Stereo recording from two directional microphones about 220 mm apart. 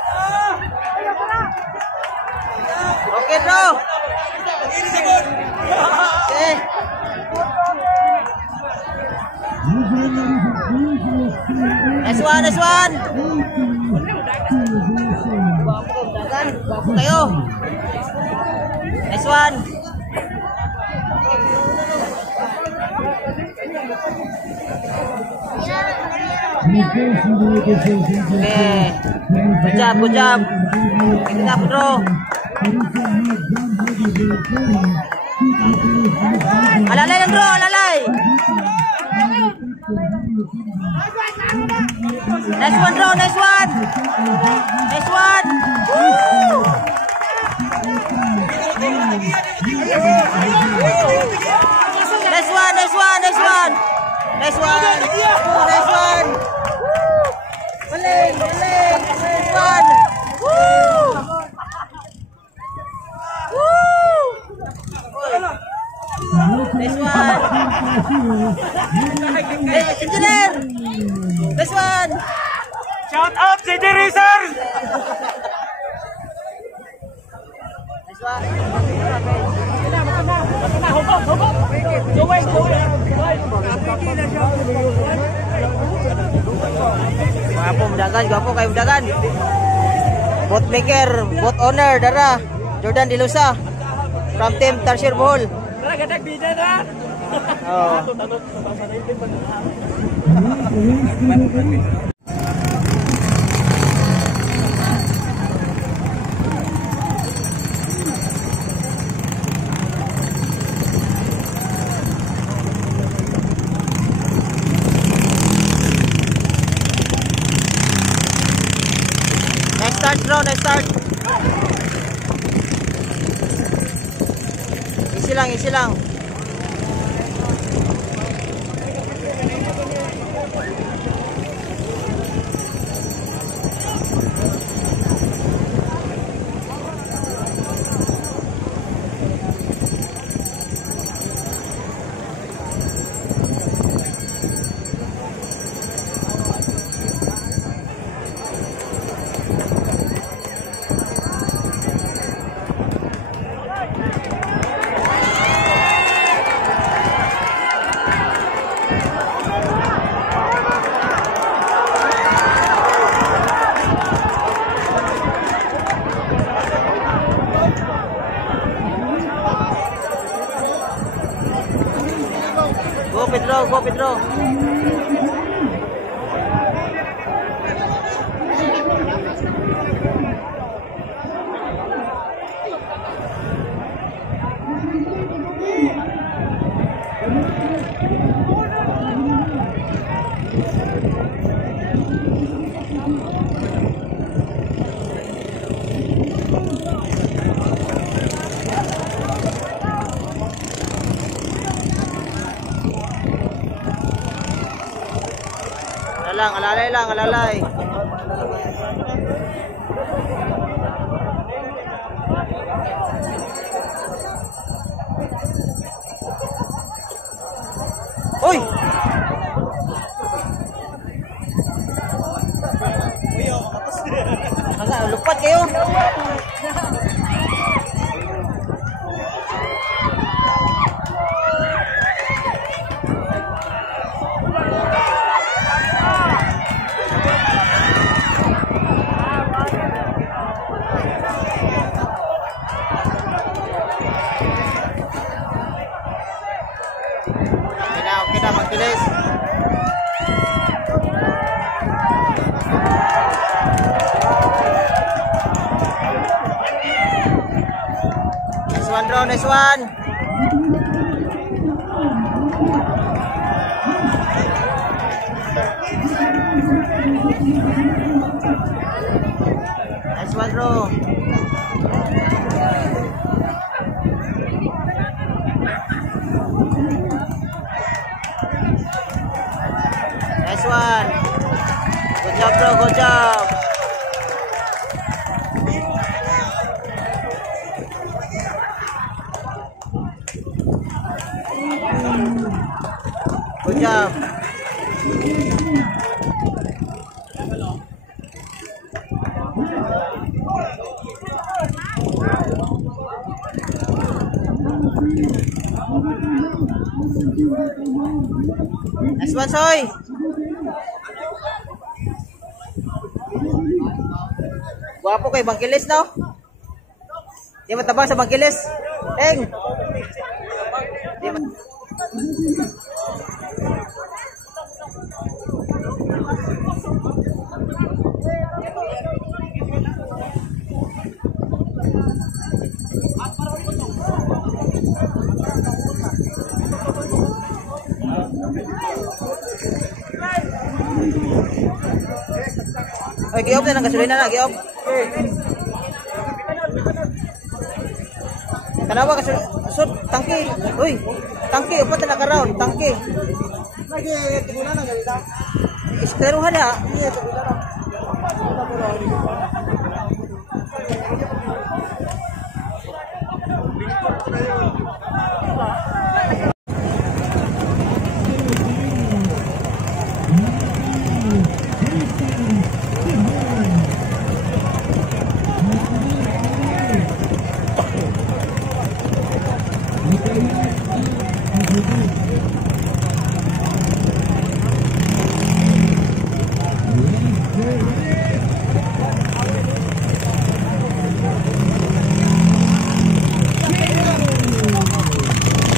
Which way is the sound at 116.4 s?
Centre (ahead or behind).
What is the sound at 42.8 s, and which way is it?
Speech, 5° left (ahead or behind).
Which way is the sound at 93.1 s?
Centre (ahead or behind).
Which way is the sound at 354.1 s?
15° right (ahead or behind).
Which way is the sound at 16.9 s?
Centre (ahead or behind).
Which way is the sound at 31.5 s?
5° left (ahead or behind).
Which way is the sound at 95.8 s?
40° left (ahead or behind).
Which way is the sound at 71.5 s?
Centre (ahead or behind).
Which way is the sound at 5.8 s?
20° right (ahead or behind).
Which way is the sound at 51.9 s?
35° right (ahead or behind).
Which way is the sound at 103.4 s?
5° right (ahead or behind).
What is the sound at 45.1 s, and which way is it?
Speech, 5° left (ahead or behind).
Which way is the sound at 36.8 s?
5° left (ahead or behind).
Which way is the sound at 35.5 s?
35° right (ahead or behind).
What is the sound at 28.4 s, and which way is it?
Speech, 5° left (ahead or behind).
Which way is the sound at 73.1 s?
Centre (ahead or behind).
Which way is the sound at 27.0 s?
50° right (ahead or behind).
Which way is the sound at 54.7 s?
25° right (ahead or behind).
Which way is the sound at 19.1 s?
Centre (ahead or behind).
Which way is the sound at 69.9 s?
5° left (ahead or behind).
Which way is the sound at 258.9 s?
Centre (ahead or behind).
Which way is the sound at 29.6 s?
5° left (ahead or behind).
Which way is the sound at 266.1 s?
50° right (ahead or behind).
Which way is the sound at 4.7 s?
30° right (ahead or behind).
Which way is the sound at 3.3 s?
Centre (ahead or behind).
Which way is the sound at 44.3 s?
40° right (ahead or behind).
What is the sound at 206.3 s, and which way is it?
Speech, centre (ahead or behind).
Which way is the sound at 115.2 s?
Centre (ahead or behind).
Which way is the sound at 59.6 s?
Centre (ahead or behind).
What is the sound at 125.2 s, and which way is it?
Speech, centre (ahead or behind).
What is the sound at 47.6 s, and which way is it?
Run, 45° right (ahead or behind).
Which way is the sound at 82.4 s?
35° left (ahead or behind).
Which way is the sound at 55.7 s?
Centre (ahead or behind).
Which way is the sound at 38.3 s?
45° right (ahead or behind).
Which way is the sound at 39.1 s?
40° right (ahead or behind).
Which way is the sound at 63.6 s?
5° left (ahead or behind).